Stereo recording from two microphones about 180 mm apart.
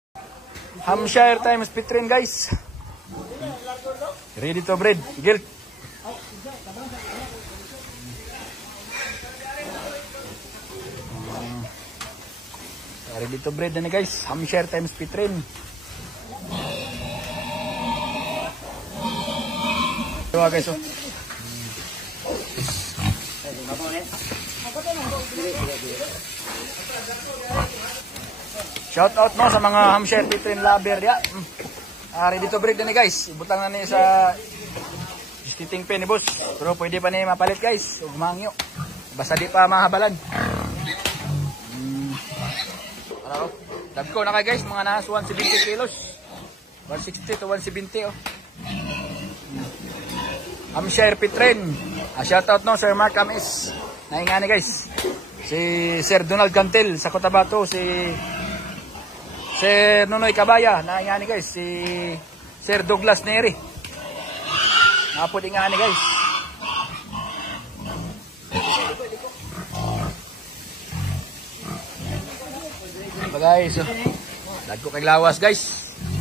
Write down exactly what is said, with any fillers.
Hampshire times Pitrin, guys. Ready to breed. Gilt. Um, ready to breed na ni guys. Hampshire times Pitrin. Dua guys, oh. Shout out no sa mga Hampshire Pitrin lover ya. Ah, ready to breed na ni guys. Ibutang na ni sa stiting pen ni boss. Pero pwede pa ni mapalit guys. Ug mangyo. Basta di pa mahabalan. Hmm. Ano? Dagko na kay guys, mga nasa one seventy kilos. one sixty to one seventy oh. Hampshire Pitrin. Ah, shout out no Sir Mark Amis. Naingani guys. Si Sir Donald Cantel sa Cotabato, si Sir Nonoy Cabaya, naingani guys, si Sir Douglas Neri. Napod ingani guys. Apa guys? Dagko kay lawas guys.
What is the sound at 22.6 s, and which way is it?
Pig, centre (ahead or behind).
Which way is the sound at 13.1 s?
5° left (ahead or behind).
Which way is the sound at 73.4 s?
Centre (ahead or behind).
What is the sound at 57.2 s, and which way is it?
A man's voice, 10° left (ahead or behind).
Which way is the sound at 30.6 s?
15° left (ahead or behind).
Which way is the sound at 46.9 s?
10° left (ahead or behind).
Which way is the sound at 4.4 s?
10° left (ahead or behind).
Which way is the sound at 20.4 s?
Centre (ahead or behind).